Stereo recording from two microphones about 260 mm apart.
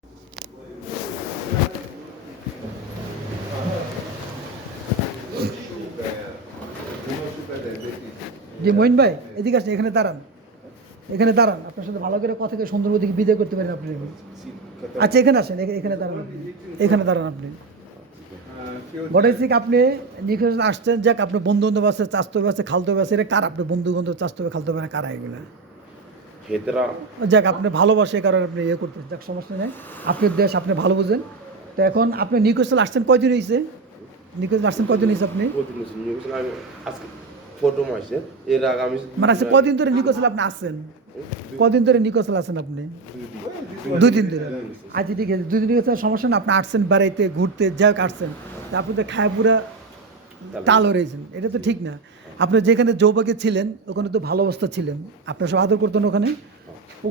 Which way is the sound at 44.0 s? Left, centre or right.
Right.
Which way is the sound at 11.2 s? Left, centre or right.
Right.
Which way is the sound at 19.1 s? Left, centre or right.
Right.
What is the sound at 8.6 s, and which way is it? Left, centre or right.
A man's voice, right.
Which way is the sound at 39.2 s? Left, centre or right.
Right.